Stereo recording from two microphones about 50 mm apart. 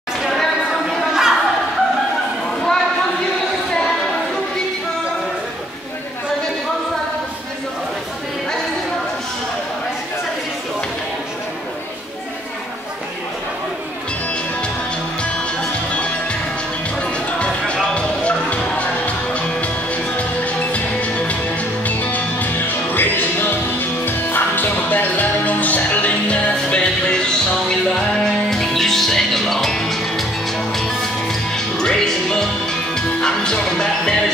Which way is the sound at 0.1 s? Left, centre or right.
Centre.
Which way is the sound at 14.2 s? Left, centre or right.
Left.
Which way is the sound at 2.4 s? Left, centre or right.
Centre.